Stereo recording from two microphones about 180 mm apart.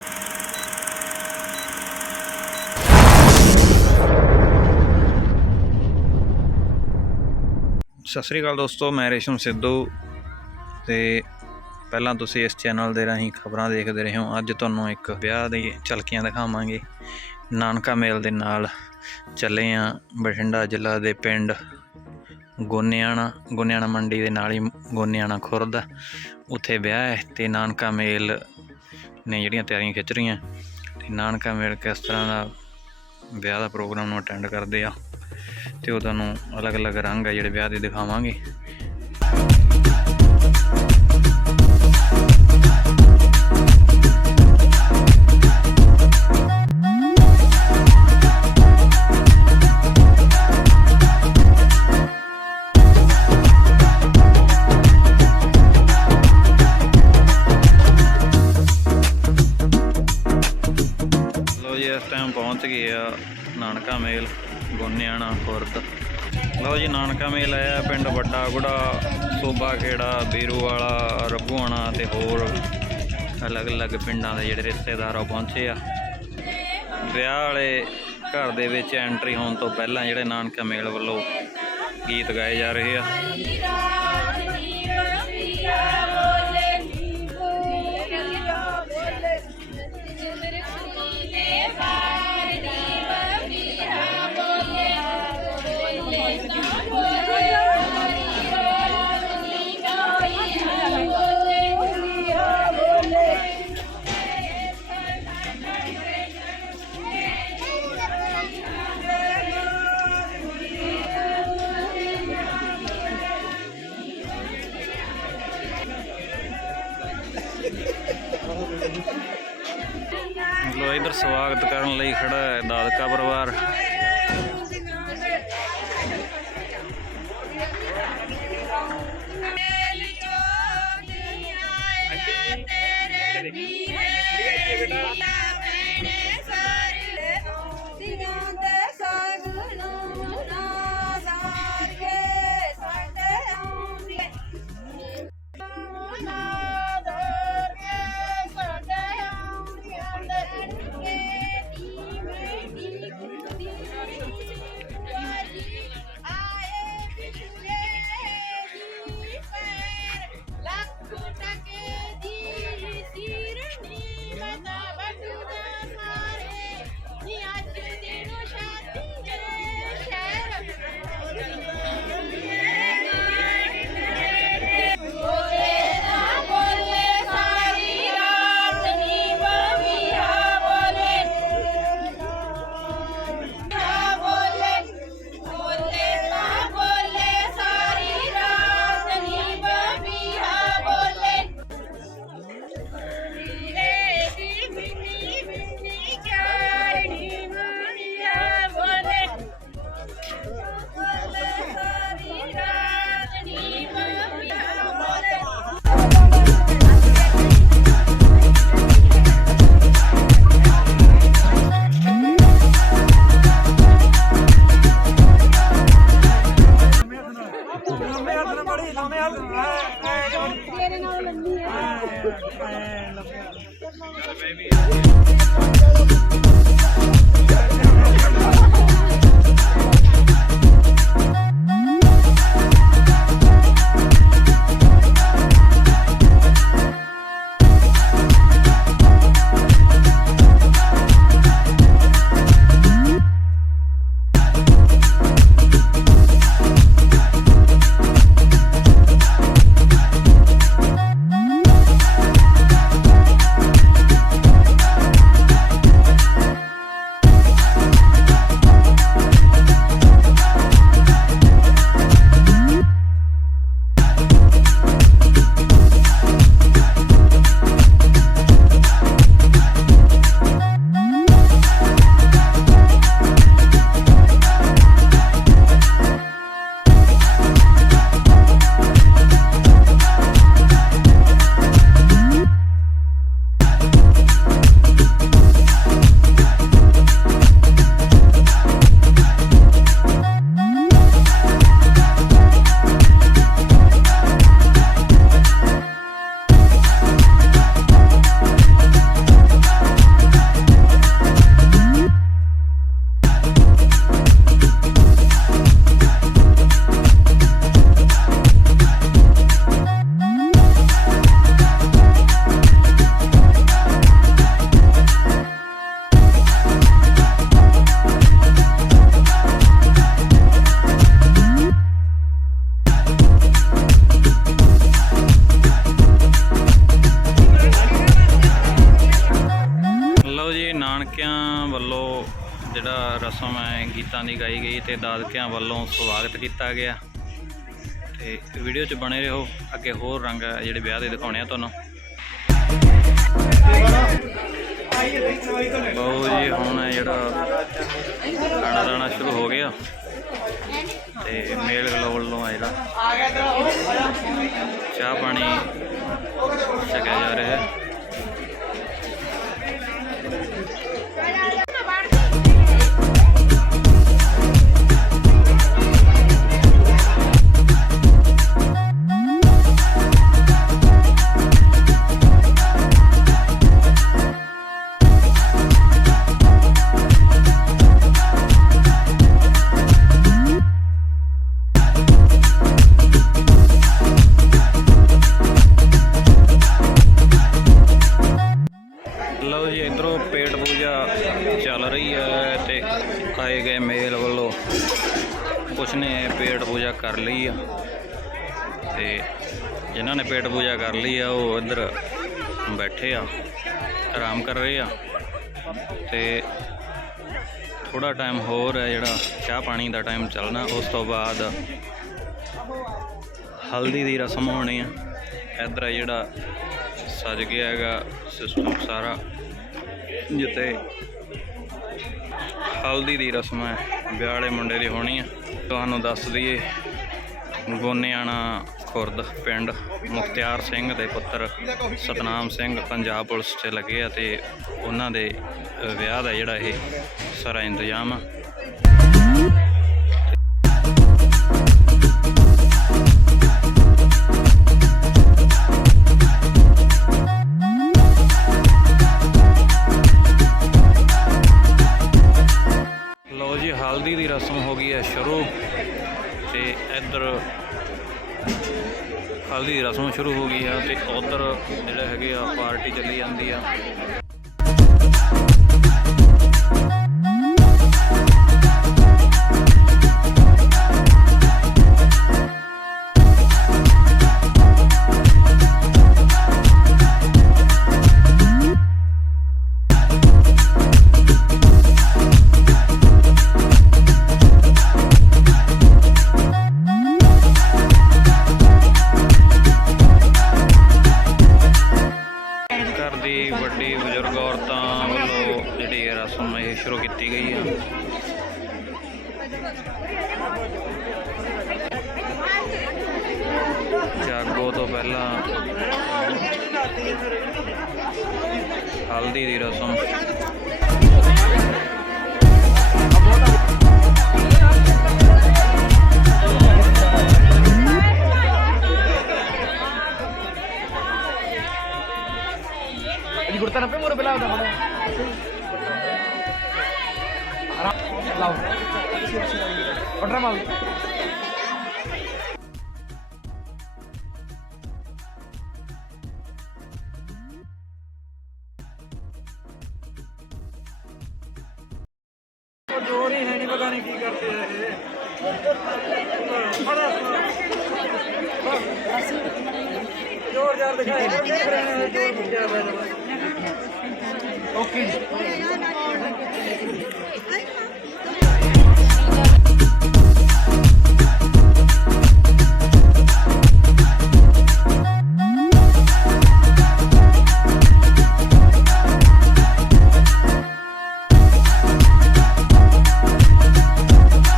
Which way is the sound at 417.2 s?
5° right (ahead or behind).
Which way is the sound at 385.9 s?
Centre (ahead or behind).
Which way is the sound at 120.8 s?
Centre (ahead or behind).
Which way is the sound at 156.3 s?
35° right (ahead or behind).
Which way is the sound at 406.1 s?
5° left (ahead or behind).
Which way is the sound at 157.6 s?
45° right (ahead or behind).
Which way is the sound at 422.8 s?
10° right (ahead or behind).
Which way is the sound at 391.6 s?
5° left (ahead or behind).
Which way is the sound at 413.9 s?
5° left (ahead or behind).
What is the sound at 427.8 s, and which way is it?
Speech, centre (ahead or behind).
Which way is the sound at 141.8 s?
15° right (ahead or behind).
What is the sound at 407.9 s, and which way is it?
Speech, 5° left (ahead or behind).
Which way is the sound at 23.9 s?
5° left (ahead or behind).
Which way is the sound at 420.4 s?
5° right (ahead or behind).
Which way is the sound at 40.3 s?
Centre (ahead or behind).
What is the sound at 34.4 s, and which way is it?
Speech, 20° left (ahead or behind).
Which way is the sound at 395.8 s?
5° left (ahead or behind).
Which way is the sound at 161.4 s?
5° right (ahead or behind).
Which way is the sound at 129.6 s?
60° right (ahead or behind).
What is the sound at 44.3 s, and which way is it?
Music, centre (ahead or behind).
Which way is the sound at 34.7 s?
5° left (ahead or behind).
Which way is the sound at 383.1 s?
Centre (ahead or behind).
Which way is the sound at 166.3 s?
Centre (ahead or behind).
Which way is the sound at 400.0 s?
5° right (ahead or behind).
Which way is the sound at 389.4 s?
15° left (ahead or behind).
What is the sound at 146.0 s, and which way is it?
Music, centre (ahead or behind).